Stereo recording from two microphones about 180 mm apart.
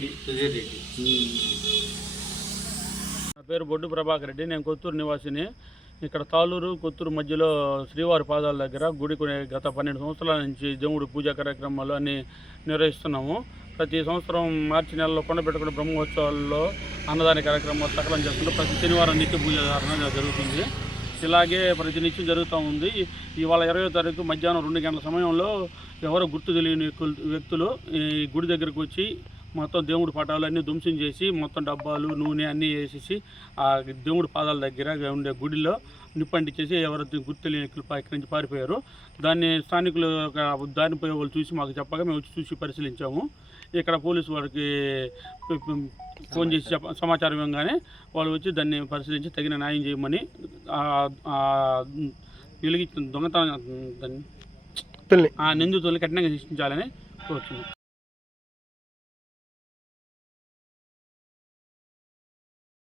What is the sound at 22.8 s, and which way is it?
Speech, centre (ahead or behind).